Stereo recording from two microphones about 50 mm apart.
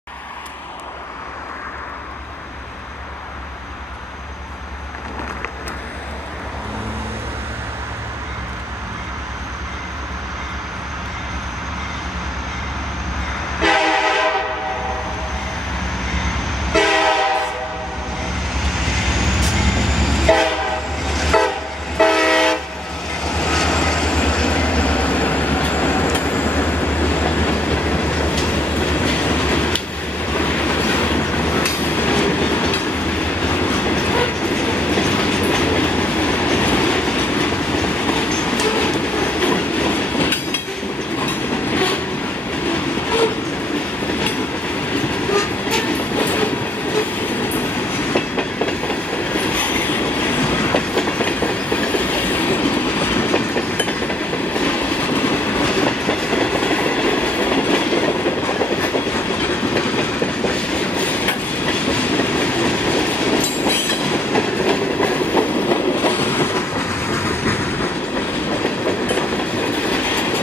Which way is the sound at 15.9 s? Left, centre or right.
Centre.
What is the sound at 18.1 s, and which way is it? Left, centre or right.
Vehicle, centre.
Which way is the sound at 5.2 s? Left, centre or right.
Left.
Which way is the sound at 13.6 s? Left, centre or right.
Centre.